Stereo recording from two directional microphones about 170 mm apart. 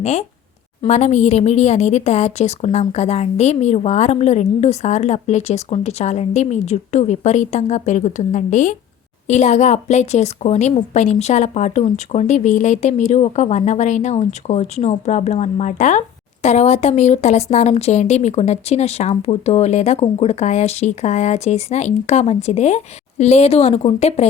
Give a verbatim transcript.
మనం ఈ రెమెడీ అనేది తయారు చేసుకున్నాం కదా అండి, మీరు వారంలో రెండు సార్లు అప్లై చేసుకుంటే చాలండి, మీ జుట్టు విపరీతంగా పెరుగుతుందండి. ఇలాగా అప్లై చేసుకొని ముప్పై నిమిషాల పాటు ఉంచుకోండి. వీలైతే మీరు ఒక వన్ అవర్ అయినా ఉంచుకోవచ్చు, నో ప్రాబ్లం అన్నమాట. తర్వాత మీరు తలస్నానం చేయండి. మీకు నచ్చిన షాంపూతో లేదా కుంకుడుకాయ, షీకాయ చేసినా ఇంకా మంచిదే. లేదు అనుకుంటే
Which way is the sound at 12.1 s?
45° left (ahead or behind).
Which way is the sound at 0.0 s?
40° left (ahead or behind).